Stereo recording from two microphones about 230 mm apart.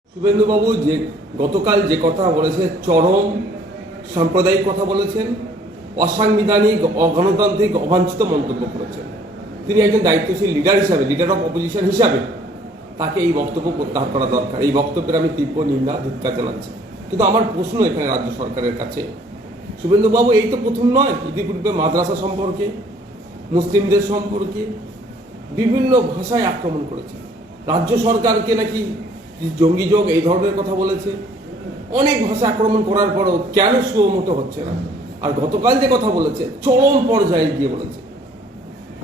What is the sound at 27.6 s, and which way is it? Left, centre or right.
A man's voice, centre.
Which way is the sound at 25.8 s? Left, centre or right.
Centre.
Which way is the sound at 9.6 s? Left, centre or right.
Centre.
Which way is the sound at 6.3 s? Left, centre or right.
Centre.